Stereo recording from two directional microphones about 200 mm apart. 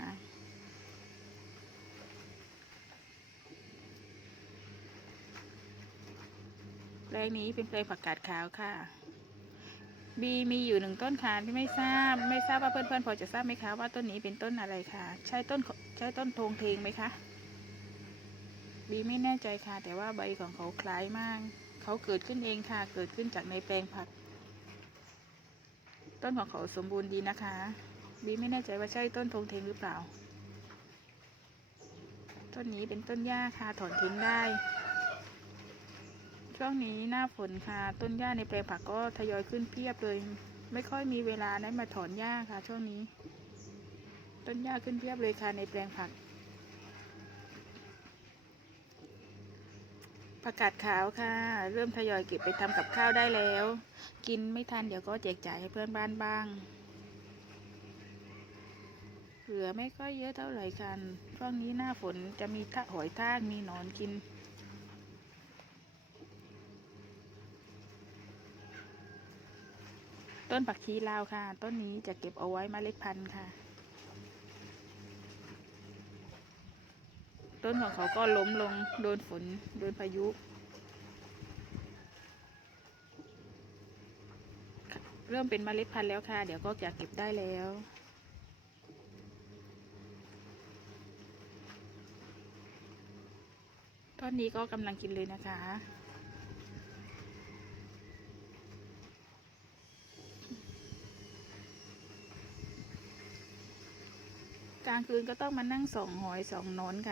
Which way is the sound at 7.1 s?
15° right (ahead or behind).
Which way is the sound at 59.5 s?
20° right (ahead or behind).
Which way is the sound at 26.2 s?
10° right (ahead or behind).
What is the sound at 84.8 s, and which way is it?
Dog, 10° right (ahead or behind).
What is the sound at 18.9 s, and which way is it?
Speech, 15° right (ahead or behind).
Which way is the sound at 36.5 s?
15° right (ahead or behind).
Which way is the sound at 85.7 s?
10° right (ahead or behind).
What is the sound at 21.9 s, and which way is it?
Speech, 15° right (ahead or behind).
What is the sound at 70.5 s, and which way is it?
Speech, 10° right (ahead or behind).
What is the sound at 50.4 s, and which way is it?
Speech, 15° right (ahead or behind).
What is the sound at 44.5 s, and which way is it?
Speech, 20° right (ahead or behind).